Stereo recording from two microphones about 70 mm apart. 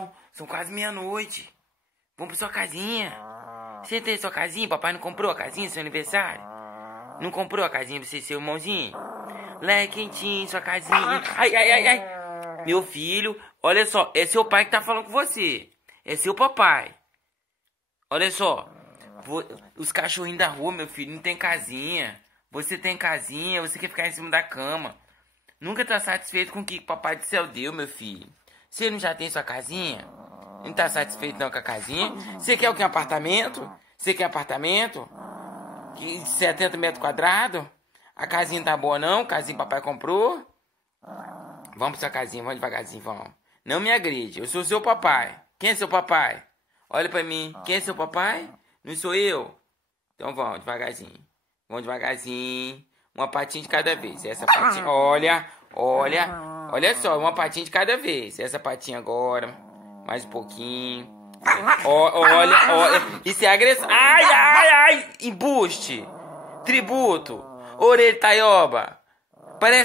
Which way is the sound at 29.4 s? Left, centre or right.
Centre.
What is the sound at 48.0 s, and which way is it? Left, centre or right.
Speech, left.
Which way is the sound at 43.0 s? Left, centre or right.
Left.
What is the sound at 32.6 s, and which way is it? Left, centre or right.
Speech, left.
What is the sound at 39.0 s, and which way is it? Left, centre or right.
Speech, left.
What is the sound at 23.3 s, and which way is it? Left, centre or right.
Speech, right.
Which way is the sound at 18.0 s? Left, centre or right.
Centre.